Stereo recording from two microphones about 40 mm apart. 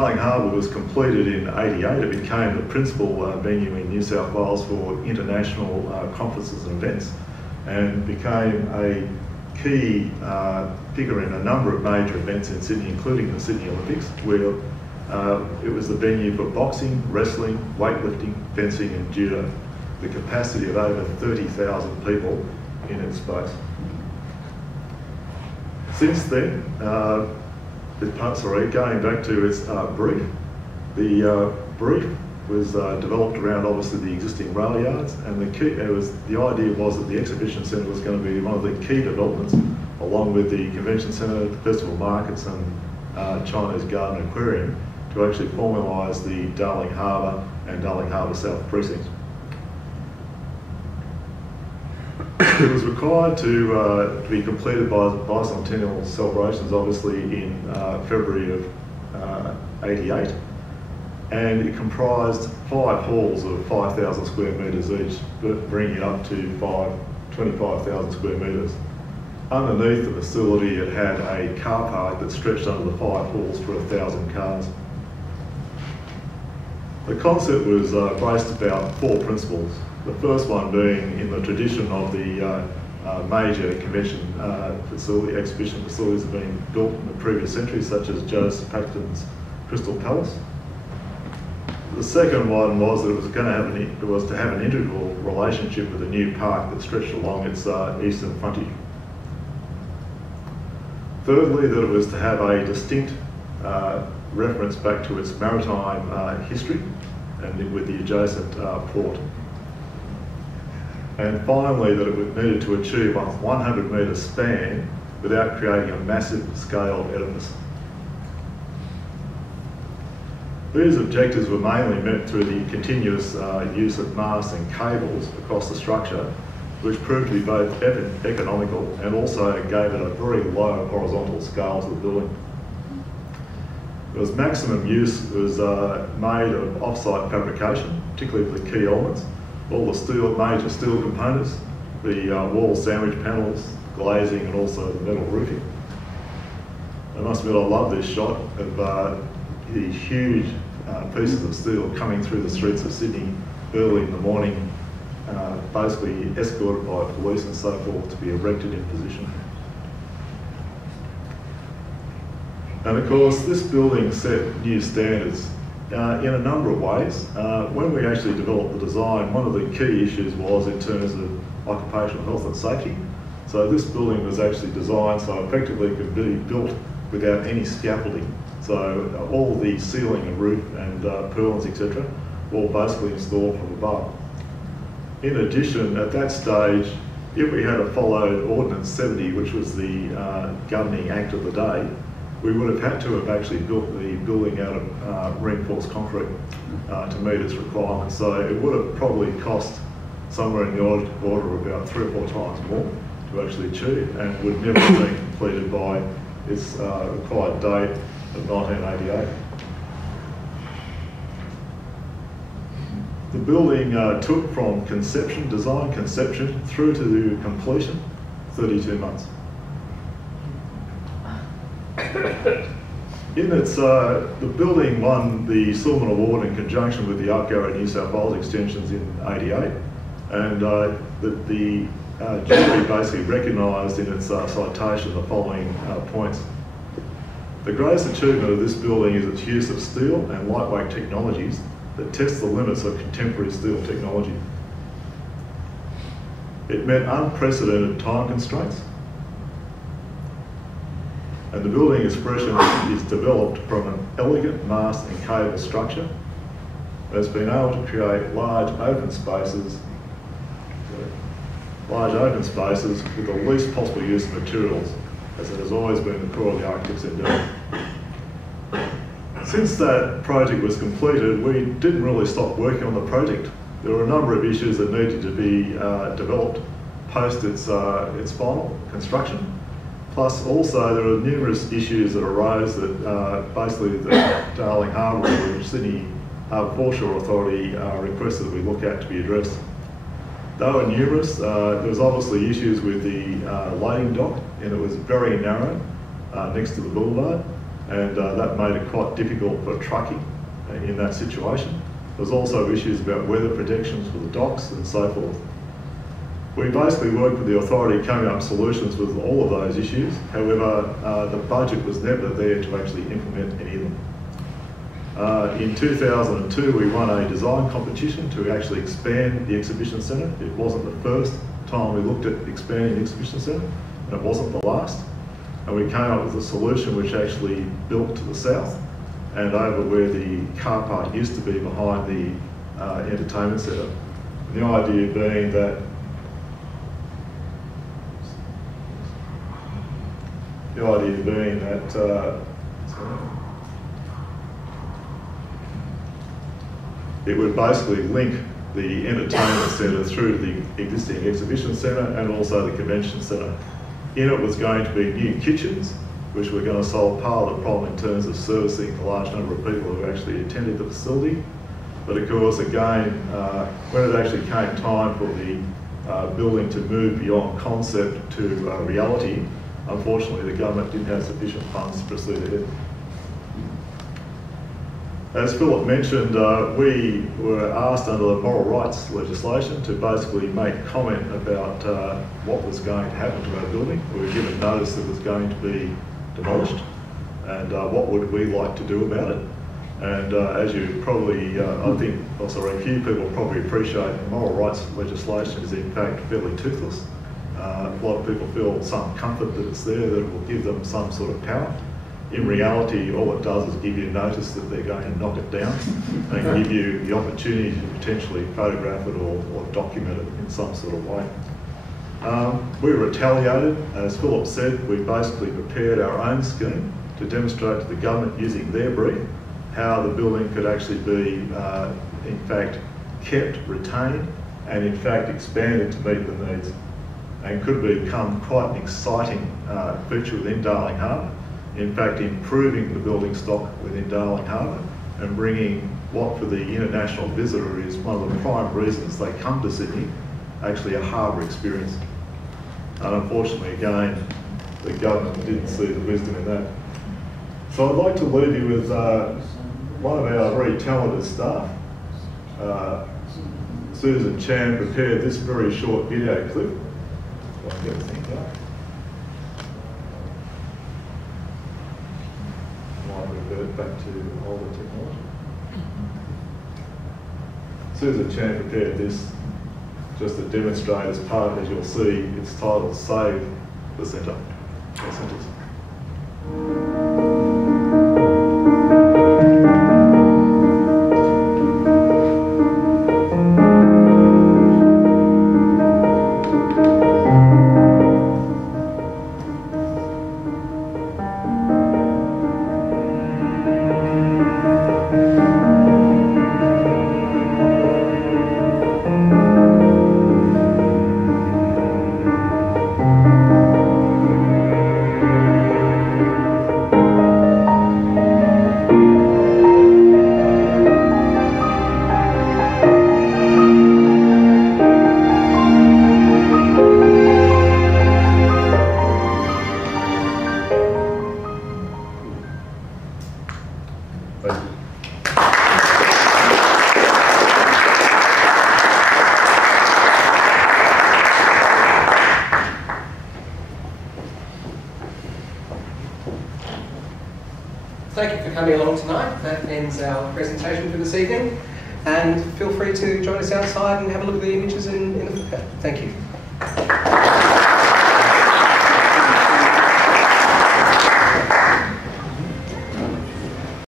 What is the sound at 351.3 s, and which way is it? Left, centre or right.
A man's voice, centre.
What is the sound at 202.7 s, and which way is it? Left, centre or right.
Speech, right.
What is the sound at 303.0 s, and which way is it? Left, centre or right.
A man's voice, centre.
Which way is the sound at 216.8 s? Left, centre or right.
Centre.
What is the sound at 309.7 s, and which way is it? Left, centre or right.
A man's voice, centre.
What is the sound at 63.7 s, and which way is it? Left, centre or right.
Speech, centre.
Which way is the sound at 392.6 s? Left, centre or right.
Centre.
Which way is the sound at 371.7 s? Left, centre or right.
Right.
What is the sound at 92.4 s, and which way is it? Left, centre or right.
A man's voice, centre.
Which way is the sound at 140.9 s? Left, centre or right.
Centre.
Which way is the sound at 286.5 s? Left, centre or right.
Centre.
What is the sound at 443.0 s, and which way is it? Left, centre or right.
A man's voice, centre.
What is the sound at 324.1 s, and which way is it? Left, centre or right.
A man's voice, centre.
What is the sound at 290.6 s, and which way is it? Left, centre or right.
A man's voice, centre.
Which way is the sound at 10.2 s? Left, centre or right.
Centre.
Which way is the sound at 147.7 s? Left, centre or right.
Centre.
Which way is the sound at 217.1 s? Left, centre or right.
Centre.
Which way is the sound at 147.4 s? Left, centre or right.
Centre.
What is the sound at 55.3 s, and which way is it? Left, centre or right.
Speech, centre.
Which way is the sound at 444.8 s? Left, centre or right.
Centre.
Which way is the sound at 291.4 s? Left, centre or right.
Centre.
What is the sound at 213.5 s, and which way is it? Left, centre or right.
A man's voice, centre.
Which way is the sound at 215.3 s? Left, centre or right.
Right.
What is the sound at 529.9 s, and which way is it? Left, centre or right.
Applause, centre.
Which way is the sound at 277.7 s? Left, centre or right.
Centre.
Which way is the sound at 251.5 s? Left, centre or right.
Centre.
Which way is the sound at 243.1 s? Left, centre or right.
Centre.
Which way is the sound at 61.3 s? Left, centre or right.
Centre.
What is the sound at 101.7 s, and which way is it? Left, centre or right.
A man's voice, centre.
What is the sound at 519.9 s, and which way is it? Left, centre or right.
Music, centre.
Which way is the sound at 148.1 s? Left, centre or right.
Centre.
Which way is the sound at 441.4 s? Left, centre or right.
Centre.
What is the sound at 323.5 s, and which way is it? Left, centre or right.
Speech, centre.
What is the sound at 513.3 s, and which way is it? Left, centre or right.
Music, centre.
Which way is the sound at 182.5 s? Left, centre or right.
Centre.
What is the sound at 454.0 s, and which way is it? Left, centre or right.
A man's voice, centre.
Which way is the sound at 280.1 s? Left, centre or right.
Centre.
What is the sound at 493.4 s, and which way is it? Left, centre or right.
Music, centre.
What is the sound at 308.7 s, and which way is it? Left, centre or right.
A man's voice, centre.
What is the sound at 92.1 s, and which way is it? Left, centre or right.
Speech, centre.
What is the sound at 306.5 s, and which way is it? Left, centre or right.
A man's voice, centre.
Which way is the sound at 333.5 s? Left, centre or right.
Centre.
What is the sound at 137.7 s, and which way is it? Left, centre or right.
A man's voice, centre.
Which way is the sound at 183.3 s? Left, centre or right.
Centre.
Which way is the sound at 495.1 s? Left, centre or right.
Left.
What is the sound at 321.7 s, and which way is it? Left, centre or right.
A man's voice, centre.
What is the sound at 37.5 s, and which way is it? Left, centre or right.
Speech, centre.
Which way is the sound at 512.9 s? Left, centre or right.
Centre.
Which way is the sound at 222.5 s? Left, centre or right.
Left.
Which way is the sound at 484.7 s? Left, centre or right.
Centre.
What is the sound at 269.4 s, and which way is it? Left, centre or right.
Speech, right.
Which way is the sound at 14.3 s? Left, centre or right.
Right.